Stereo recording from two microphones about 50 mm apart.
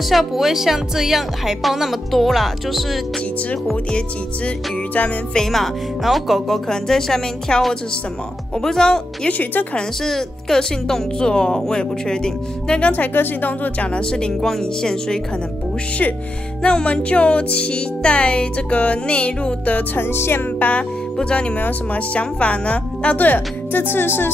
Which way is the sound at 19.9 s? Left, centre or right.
Left.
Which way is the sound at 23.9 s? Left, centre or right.
Left.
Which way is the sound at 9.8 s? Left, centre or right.
Centre.